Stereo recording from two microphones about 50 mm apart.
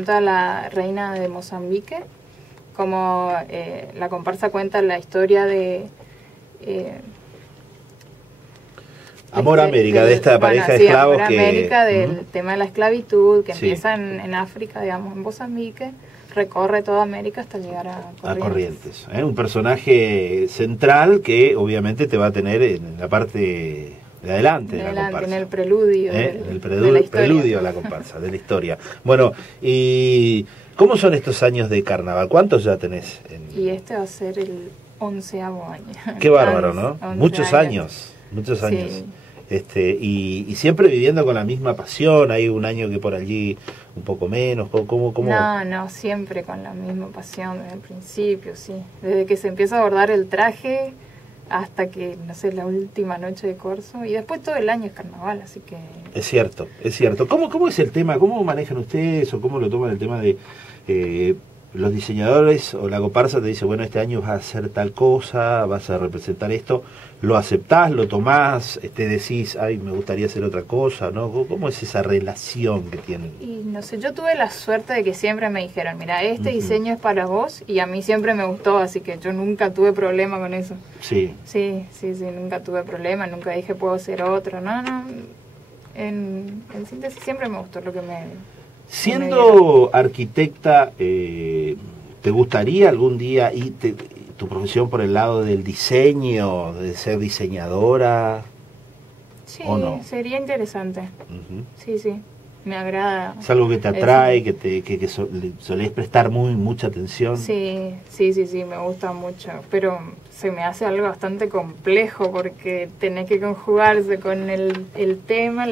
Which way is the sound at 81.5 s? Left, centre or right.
Centre.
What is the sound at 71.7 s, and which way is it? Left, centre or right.
Speech, right.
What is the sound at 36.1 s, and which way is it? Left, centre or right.
Speech, right.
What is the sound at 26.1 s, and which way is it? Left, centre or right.
Speech, right.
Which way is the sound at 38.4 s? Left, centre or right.
Right.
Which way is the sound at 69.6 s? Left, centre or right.
Right.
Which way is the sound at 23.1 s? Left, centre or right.
Right.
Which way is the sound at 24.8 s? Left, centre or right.
Centre.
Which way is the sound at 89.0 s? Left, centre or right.
Right.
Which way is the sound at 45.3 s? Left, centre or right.
Centre.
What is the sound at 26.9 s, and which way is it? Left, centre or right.
Speech, centre.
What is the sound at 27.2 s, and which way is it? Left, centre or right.
Speech, right.